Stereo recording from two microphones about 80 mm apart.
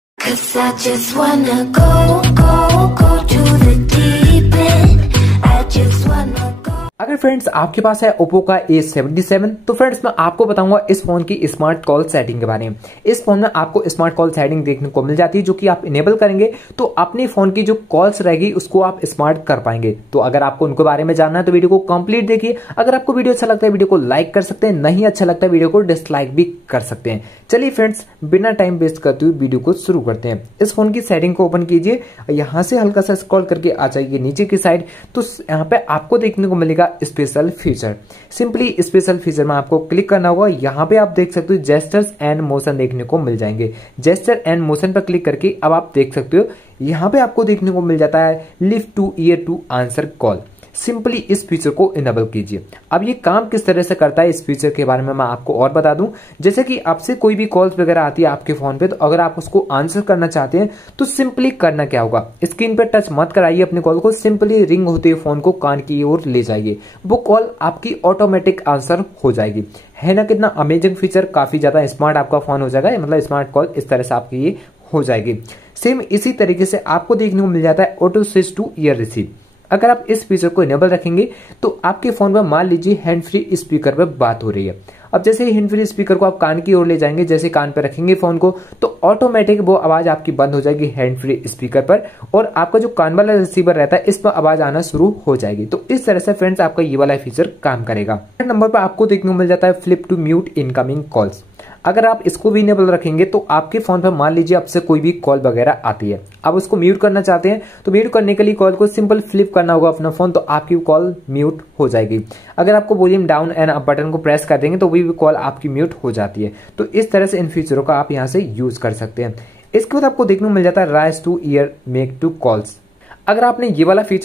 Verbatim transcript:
'Cause I just wanna go, go, go to the deep end. I just wanna go. अगर friends आपके पास है Oppo का ए seventy seven, तो friends मैं आपको बताऊंगा इस फोन की स्मार्ट कॉल सेटिंग के बारे में। इस फोन में आपको स्मार्ट कॉल सेटिंग देखने को मिल जाती है, जो कि आप इनेबल करेंगे तो अपने फोन की जो कॉल्स रहेगी उसको आप स्मार्ट कर पाएंगे। तो अगर आपको उनके बारे में जानना है तो वीडियो को कंप्लीट देखिए। अगर आपको वीडियो अच्छा लगता है वीडियो को लाइक कर सकते हैं, नहीं अच्छा लगता है वीडियो को डिसलाइक भी कर सकते हैं। चलिए फ्रेंड्स बिना टाइम वेस्ट करते हुए वीडियो को शुरू करते हैं। इस फोन की सेटिंग को ओपन कीजिए, यहाँ से हल्का सा स्क्रॉल करके आ जाइए नीचे की साइड, तो यहाँ पे आपको देखने को मिलेगा special feature. Simply special feature में आपको क्लिक करना होगा। यहाँ पे आप देख सकते हो जेस्चर्स एंड मोशन देखने को मिल जाएंगे। जेस्चर एंड मोशन पर क्लिक करके अब आप देख सकते हो यहाँ पे आपको देखने को मिल जाता है lift two year to answer call. Simply इस फीचर को इनेबल कीजिए। अब ये काम किस तरह से करता है इस फीचर के बारे में मैं आपको और बता दूं। जैसे कि आपसे कोई भी कॉल्स वगैरह आती है आपके फोन पे, तो अगर आप उसको आंसर करना चाहते हैं तो सिंपली करना क्या होगा, स्क्रीन पे टच मत कराइए अपने कॉल को, सिंपली रिंग होते हुए फोन को कान की ओर ले जाइए, वो कॉल आपकी ऑटोमेटिक आंसर हो जाएगी। है ना कितना अमेजिंग फीचर, काफी ज्यादा स्मार्ट आपका फोन हो जाएगा, मतलब स्मार्ट कॉल इस तरह से आपकी ये हो जाएगी। सेम इसी तरीके से आपको देखने को मिल जाता है auto switch two year receive. अगर आप इस फीचर को इनेबल रखेंगे तो आपके फोन में मान लीजिए हैंड फ्री स्पीकर पर बात हो रही है। अब जैसे ही हैंड फ्री स्पीकर को आप कान की ओर ले जाएंगे, जैसे कान पर रखेंगे फोन को, तो ऑटोमेटिक वो आवाज आपकी बंद हो जाएगी हैंड फ्री स्पीकर पर, और आपका जो कान वाला रिसीवर रहता है इस पर आवाज आना शुरू हो जाएगी। तो इस तरह से फ्रेंड्स आपका ये वाला फीचर काम करेगा। नंबर पर आपको देखने को मिल जाता है flip to mute incoming calls. अगर आप इसको भी इनेबल रखेंगे तो आपके फोन पर मान लीजिए आपसे कोई भी कॉल वगैरह आती है, आप उसको म्यूट करना चाहते हैं, तो म्यूट करने के लिए कॉल को सिंपल फ्लिप करना होगा अपना फोन, तो आपकी कॉल म्यूट हो जाएगी। अगर आपको volume down and up button को प्रेस कर देंगे तो वही भी कॉल आपकी म्यूट हो जाती है। तो इस तरह से इन फीचरों का आप यहाँ से यूज कर सकते हैं। इसके बाद आपको देखने को मिल जाता है rise two year make to calls. अगर आपने ये वाला फीचर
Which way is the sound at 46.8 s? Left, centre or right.
Left.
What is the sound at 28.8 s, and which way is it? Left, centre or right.
A woman's voice, left.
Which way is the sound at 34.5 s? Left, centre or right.
Left.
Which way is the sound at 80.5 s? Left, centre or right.
Left.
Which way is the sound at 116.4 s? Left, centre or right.
Left.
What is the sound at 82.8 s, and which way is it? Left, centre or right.
Speech, left.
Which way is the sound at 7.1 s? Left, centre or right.
Left.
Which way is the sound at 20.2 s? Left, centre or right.
Left.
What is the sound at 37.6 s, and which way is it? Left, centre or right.
A woman's voice, left.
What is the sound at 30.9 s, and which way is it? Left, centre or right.
A woman's voice, left.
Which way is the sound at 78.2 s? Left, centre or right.
Centre.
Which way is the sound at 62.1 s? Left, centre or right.
Left.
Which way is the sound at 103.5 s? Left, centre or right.
Left.